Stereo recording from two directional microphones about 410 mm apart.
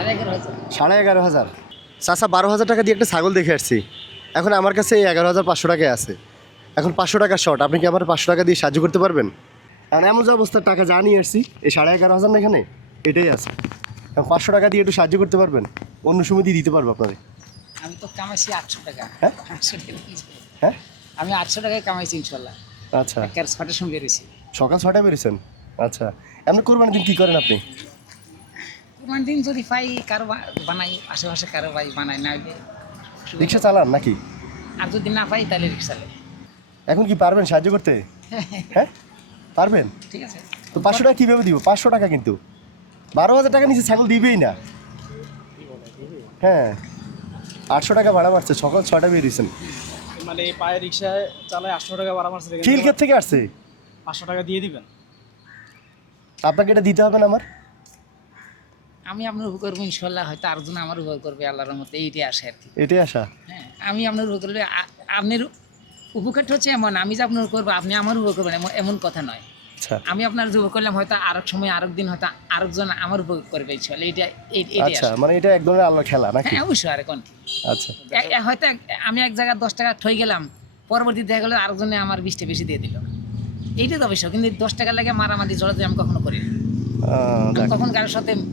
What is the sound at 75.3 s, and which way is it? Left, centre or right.
Speech, right.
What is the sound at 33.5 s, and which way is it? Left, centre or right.
Speech, right.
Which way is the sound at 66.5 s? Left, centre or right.
Left.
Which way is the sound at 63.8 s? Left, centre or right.
Centre.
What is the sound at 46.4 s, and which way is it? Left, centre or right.
Speech, right.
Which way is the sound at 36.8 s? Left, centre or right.
Right.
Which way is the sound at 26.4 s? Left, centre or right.
Right.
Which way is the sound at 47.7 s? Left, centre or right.
Right.